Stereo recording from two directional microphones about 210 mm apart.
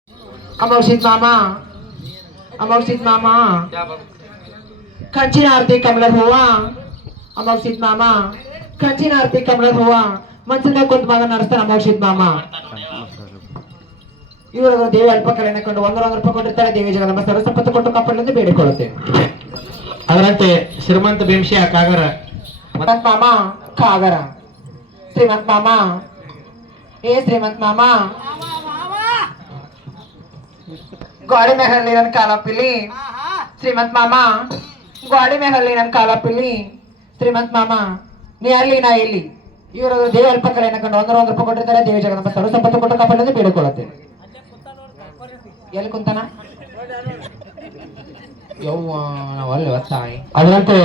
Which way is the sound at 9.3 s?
30° right (ahead or behind).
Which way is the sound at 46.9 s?
55° right (ahead or behind).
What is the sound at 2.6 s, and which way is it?
A man's voice, 25° right (ahead or behind).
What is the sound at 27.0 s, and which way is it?
Speech, 25° right (ahead or behind).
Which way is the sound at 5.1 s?
30° right (ahead or behind).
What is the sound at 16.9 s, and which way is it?
Speech, 30° right (ahead or behind).